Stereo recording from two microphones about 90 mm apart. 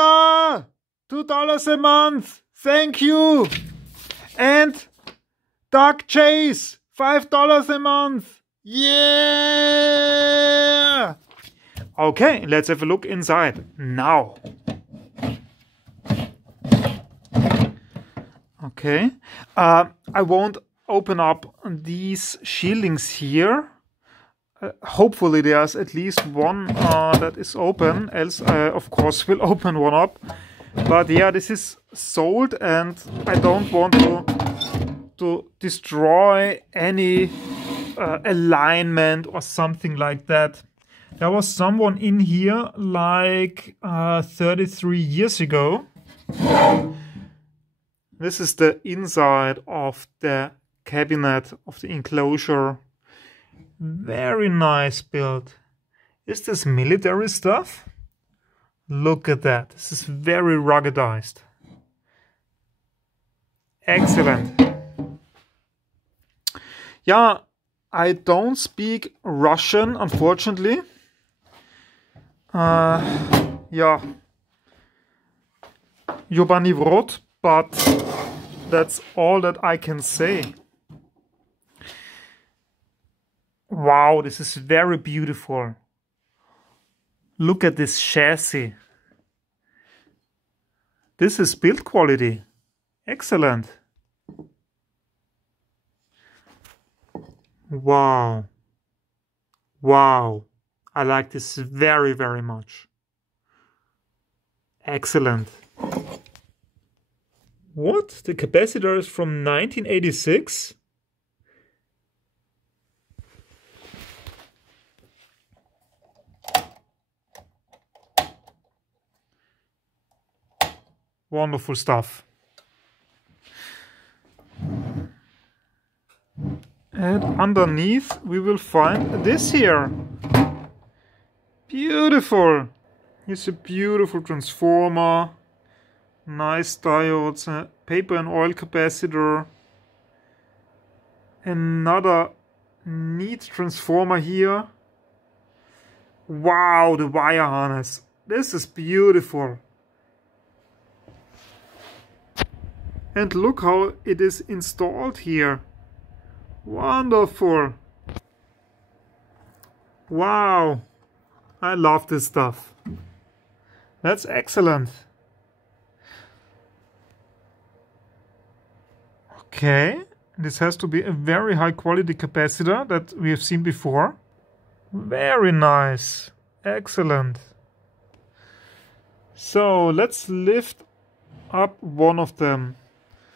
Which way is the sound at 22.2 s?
5° left (ahead or behind).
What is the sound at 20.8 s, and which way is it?
Speech, 20° left (ahead or behind).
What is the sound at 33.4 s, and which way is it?
Speech, 5° left (ahead or behind).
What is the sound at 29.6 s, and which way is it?
Speech, 5° right (ahead or behind).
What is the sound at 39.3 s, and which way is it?
Speech, 20° left (ahead or behind).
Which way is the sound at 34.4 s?
5° right (ahead or behind).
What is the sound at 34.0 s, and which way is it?
Speech, 30° left (ahead or behind).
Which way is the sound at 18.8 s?
25° left (ahead or behind).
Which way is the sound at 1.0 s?
20° left (ahead or behind).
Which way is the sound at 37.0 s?
15° left (ahead or behind).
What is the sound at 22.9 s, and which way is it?
Speech, 15° left (ahead or behind).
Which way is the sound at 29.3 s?
15° left (ahead or behind).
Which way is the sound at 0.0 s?
10° left (ahead or behind).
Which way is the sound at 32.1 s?
30° left (ahead or behind).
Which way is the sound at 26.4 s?
20° left (ahead or behind).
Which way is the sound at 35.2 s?
10° left (ahead or behind).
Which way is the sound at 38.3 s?
30° left (ahead or behind).